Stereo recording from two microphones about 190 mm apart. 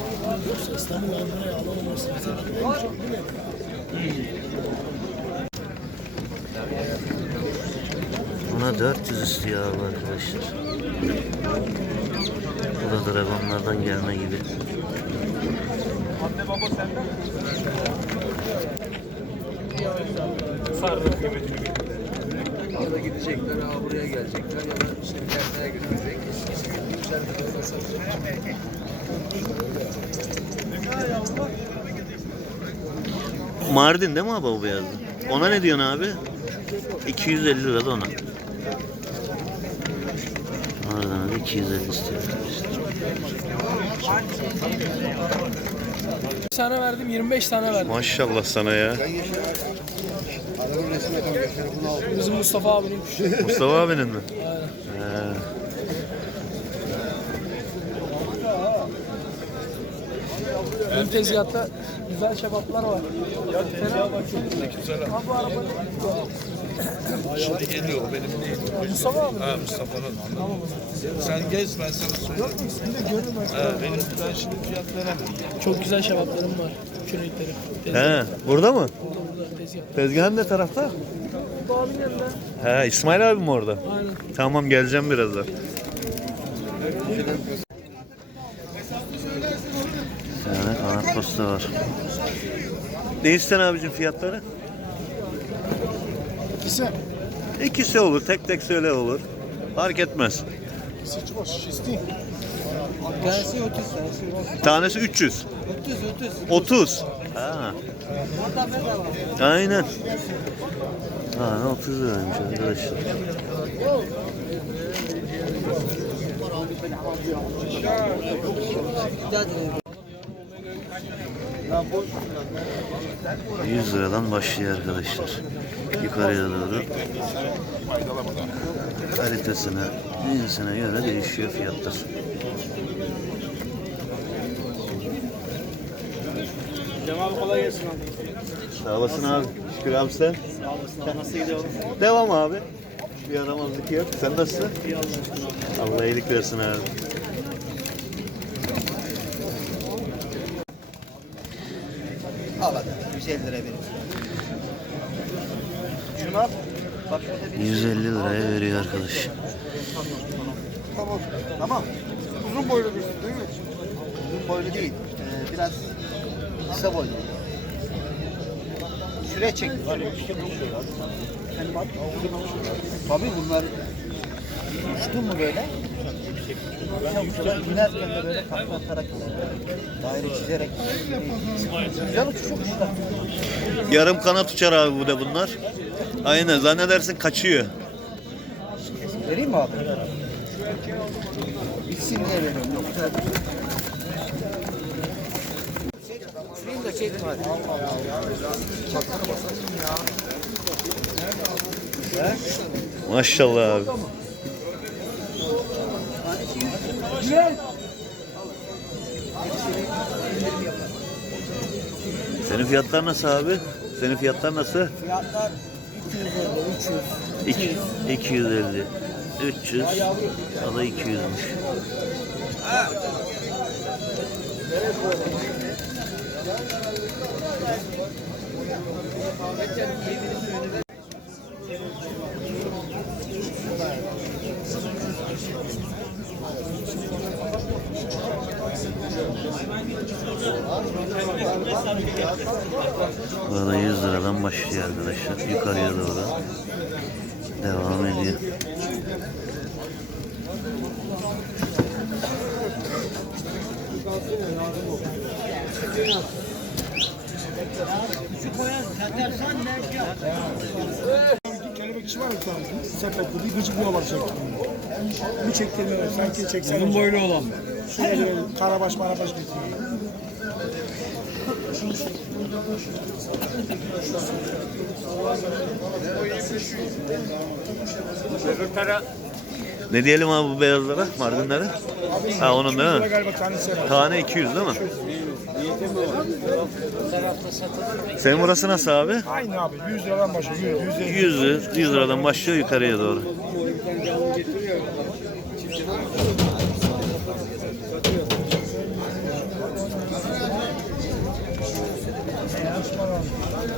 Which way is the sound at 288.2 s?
15° right (ahead or behind).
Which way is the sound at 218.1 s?
10° left (ahead or behind).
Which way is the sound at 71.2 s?
Centre (ahead or behind).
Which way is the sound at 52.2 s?
30° left (ahead or behind).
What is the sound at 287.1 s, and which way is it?
Speech, 25° right (ahead or behind).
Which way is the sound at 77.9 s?
5° left (ahead or behind).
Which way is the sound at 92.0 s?
50° right (ahead or behind).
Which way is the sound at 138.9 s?
15° left (ahead or behind).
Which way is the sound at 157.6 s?
Centre (ahead or behind).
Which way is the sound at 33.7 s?
10° left (ahead or behind).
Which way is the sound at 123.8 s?
5° left (ahead or behind).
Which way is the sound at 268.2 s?
35° right (ahead or behind).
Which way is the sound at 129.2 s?
15° left (ahead or behind).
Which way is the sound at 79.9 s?
15° left (ahead or behind).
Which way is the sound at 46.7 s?
30° left (ahead or behind).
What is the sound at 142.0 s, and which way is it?
Speech, 20° left (ahead or behind).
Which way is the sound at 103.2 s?
30° right (ahead or behind).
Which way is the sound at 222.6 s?
15° right (ahead or behind).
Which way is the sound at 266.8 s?
45° left (ahead or behind).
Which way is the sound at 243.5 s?
10° left (ahead or behind).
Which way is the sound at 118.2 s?
30° right (ahead or behind).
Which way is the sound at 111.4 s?
15° left (ahead or behind).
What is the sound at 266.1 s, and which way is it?
Speech, 50° right (ahead or behind).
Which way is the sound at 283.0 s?
45° right (ahead or behind).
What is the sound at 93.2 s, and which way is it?
Speech, 10° left (ahead or behind).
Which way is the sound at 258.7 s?
55° right (ahead or behind).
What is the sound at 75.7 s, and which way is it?
Speech, 45° left (ahead or behind).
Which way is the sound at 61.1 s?
25° left (ahead or behind).